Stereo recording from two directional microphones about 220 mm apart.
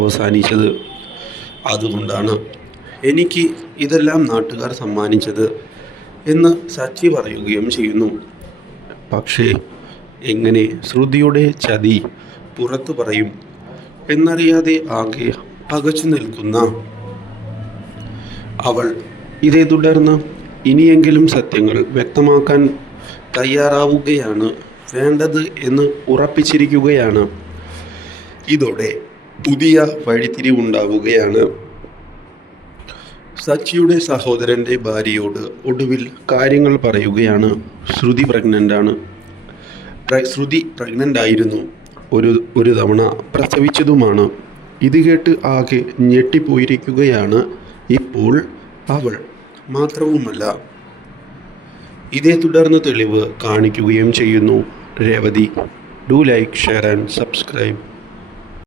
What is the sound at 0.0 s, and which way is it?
Speech, 45° right (ahead or behind).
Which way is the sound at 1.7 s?
Centre (ahead or behind).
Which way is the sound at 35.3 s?
40° right (ahead or behind).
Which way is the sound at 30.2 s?
40° right (ahead or behind).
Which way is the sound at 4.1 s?
Centre (ahead or behind).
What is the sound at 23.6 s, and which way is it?
A man's voice, centre (ahead or behind).